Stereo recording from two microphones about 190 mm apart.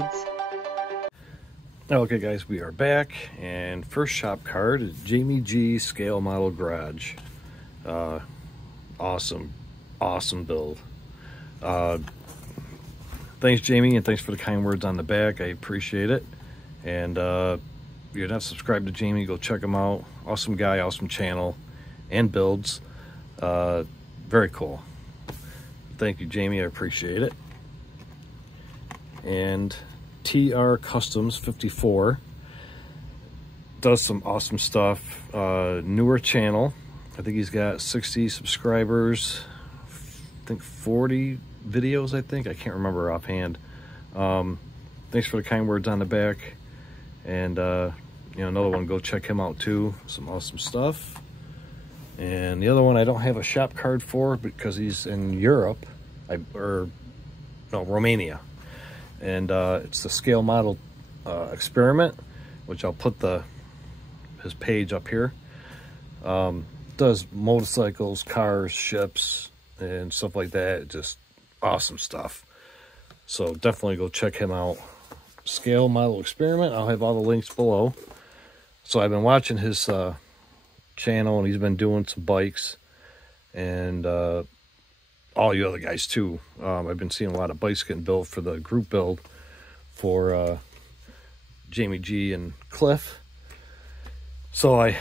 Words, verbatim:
Okay guys, we are back, and first shop card is Jamie G Scale Model Garage. Uh, awesome, awesome build. Uh, thanks Jamie, and thanks for the kind words on the back. I appreciate it. And uh, if you're not subscribed to Jamie, go check him out. Awesome guy, awesome channel and builds. Uh, very cool. Thank you Jamie, I appreciate it. And T R Customs fifty-four does some awesome stuff. Uh, newer channel. I think he's got sixty subscribers. I think forty videos, I think. I can't remember offhand. Um, thanks for the kind words on the back. And, uh, you know, another one, go check him out too. Some awesome stuff. And the other one I don't have a shop card for because he's in Europe. I, or, no, Romania. And uh, it's the Scale Model uh, Experiment, which I'll put the his page up here. Um, does motorcycles, cars, ships, and stuff like that. Just awesome stuff. So definitely go check him out. Scale Model Experiment. I'll have all the links below. So I've been watching his uh, channel, and he's been doing some bikes, and uh, all you other guys too. Um, I've been seeing a lot of bikes getting built for the group build for uh, Jamie G and Cliff. So I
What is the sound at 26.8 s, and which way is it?
Speech, 25° left (ahead or behind).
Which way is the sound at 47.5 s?
5° left (ahead or behind).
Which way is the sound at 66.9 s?
15° right (ahead or behind).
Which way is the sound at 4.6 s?
20° left (ahead or behind).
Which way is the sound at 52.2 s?
45° left (ahead or behind).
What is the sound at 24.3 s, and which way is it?
Speech, centre (ahead or behind).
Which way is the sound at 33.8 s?
10° left (ahead or behind).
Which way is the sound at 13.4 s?
10° left (ahead or behind).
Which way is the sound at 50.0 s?
20° left (ahead or behind).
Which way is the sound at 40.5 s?
Centre (ahead or behind).